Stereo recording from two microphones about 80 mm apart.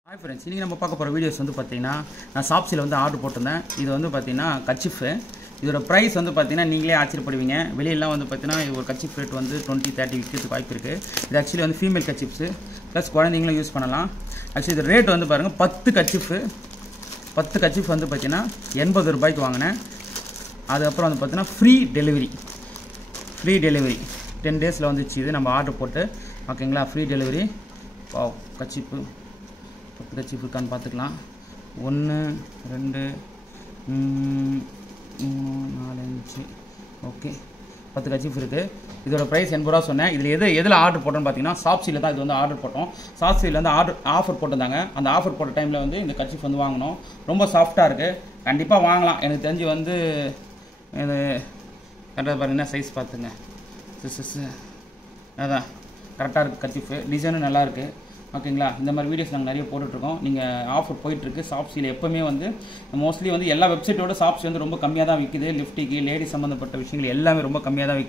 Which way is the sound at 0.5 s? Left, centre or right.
Left.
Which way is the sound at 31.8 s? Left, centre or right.
Left.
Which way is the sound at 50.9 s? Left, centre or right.
Left.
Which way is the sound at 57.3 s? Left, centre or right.
Left.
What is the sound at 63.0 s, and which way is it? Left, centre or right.
Speech, left.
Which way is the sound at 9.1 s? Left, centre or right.
Left.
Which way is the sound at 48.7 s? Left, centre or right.
Left.